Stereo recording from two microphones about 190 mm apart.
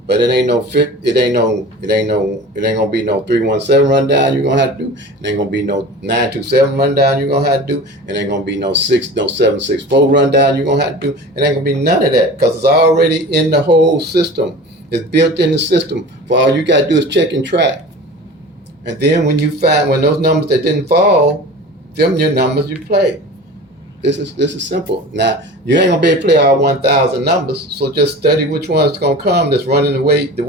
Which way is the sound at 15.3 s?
65° right (ahead or behind).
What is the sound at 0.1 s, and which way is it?
Speech, 60° right (ahead or behind).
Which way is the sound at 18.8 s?
60° right (ahead or behind).